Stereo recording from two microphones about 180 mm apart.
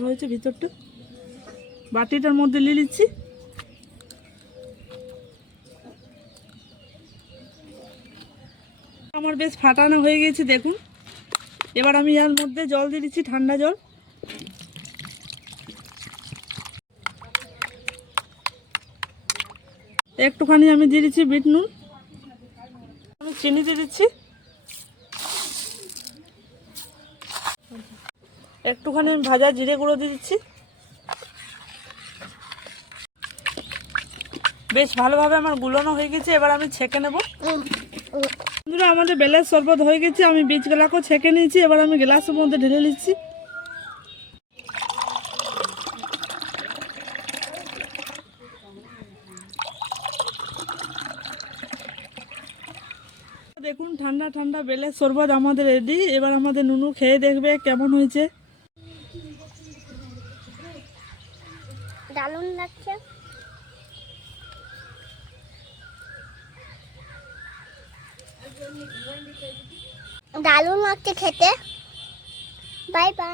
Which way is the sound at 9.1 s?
50° right (ahead or behind).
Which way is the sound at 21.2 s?
45° right (ahead or behind).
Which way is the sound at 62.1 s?
20° right (ahead or behind).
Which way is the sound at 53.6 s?
35° right (ahead or behind).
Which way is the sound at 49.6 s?
35° right (ahead or behind).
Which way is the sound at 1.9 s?
40° right (ahead or behind).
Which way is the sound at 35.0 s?
25° right (ahead or behind).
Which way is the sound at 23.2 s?
30° right (ahead or behind).